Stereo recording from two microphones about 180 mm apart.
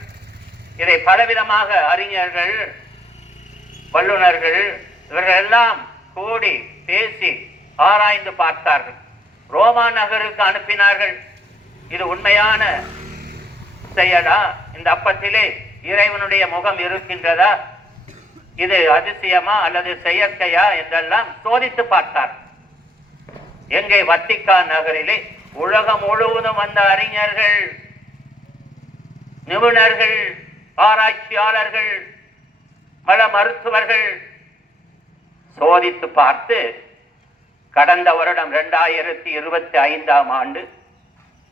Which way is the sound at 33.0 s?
10° left (ahead or behind).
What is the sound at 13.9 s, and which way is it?
A man's voice, 5° left (ahead or behind).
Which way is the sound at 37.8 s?
10° left (ahead or behind).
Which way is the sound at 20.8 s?
5° left (ahead or behind).